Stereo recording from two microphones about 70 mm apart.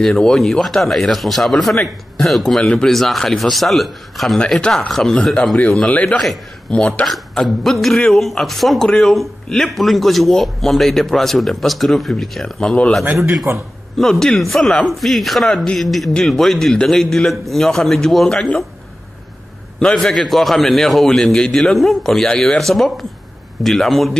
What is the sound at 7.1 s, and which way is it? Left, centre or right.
Speech, centre.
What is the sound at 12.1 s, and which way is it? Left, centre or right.
Speech, centre.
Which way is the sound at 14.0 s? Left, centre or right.
Centre.